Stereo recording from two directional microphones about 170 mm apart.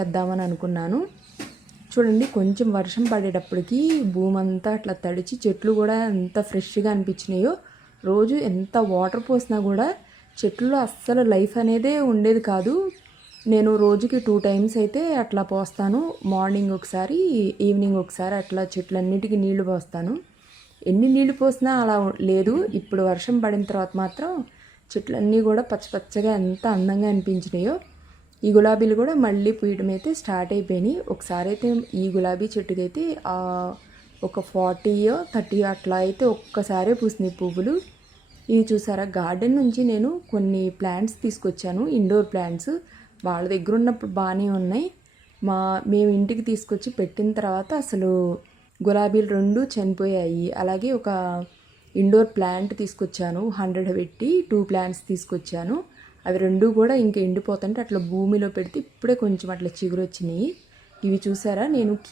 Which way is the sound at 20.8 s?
20° right (ahead or behind).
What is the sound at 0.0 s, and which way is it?
Speech, 25° right (ahead or behind).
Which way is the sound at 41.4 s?
20° right (ahead or behind).